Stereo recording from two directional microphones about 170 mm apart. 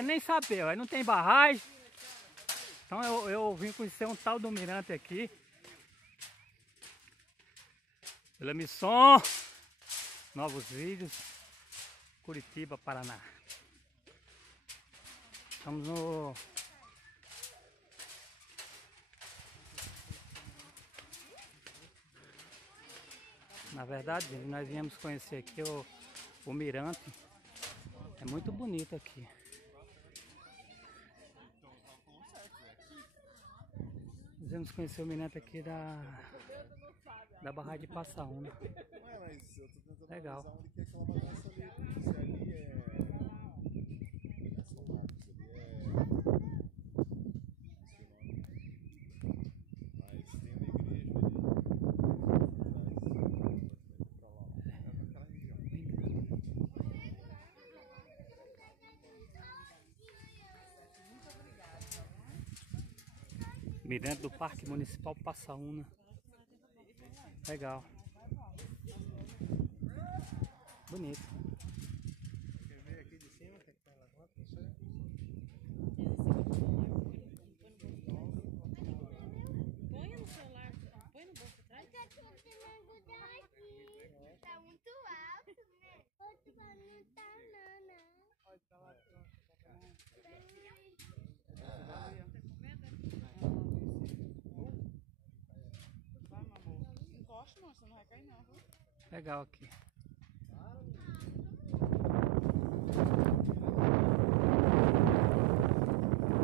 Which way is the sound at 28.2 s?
5° right (ahead or behind).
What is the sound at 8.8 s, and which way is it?
Speech, 15° left (ahead or behind).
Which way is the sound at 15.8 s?
10° left (ahead or behind).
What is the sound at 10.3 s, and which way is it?
Speech, 10° left (ahead or behind).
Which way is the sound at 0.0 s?
5° left (ahead or behind).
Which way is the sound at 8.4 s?
10° left (ahead or behind).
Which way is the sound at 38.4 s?
45° right (ahead or behind).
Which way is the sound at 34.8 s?
10° left (ahead or behind).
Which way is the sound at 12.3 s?
15° left (ahead or behind).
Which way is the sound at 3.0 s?
5° right (ahead or behind).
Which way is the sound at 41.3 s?
45° right (ahead or behind).